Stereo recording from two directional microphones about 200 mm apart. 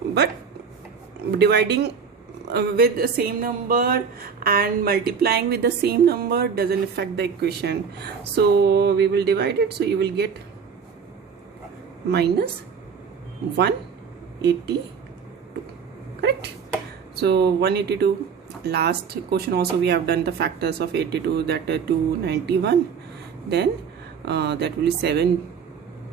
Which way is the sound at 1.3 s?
55° right (ahead or behind).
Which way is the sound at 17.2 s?
55° right (ahead or behind).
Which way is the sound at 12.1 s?
55° right (ahead or behind).